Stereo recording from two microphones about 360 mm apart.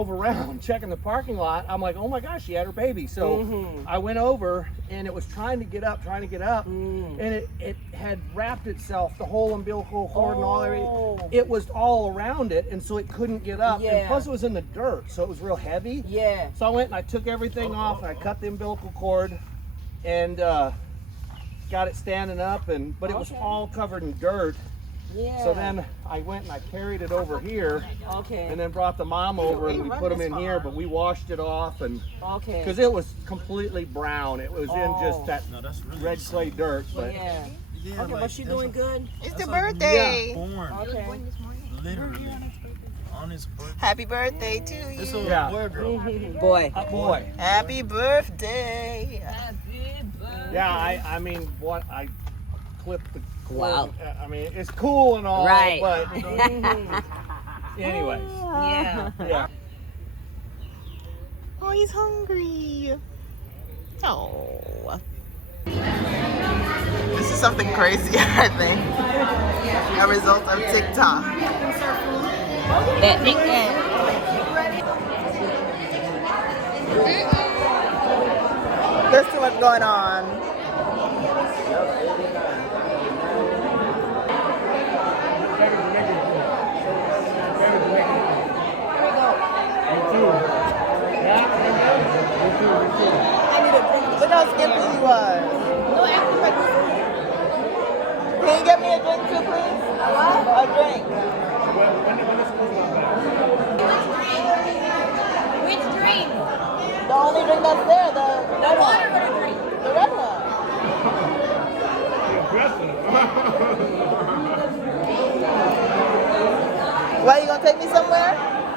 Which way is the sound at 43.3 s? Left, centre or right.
Centre.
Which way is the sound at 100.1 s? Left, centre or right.
Centre.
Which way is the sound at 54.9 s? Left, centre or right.
Right.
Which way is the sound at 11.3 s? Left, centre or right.
Centre.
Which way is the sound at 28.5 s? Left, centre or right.
Centre.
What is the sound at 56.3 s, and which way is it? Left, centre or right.
Speech, right.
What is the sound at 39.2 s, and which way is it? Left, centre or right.
Speech, centre.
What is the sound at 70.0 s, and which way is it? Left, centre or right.
Speech, centre.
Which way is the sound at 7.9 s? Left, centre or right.
Centre.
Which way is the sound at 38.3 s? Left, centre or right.
Right.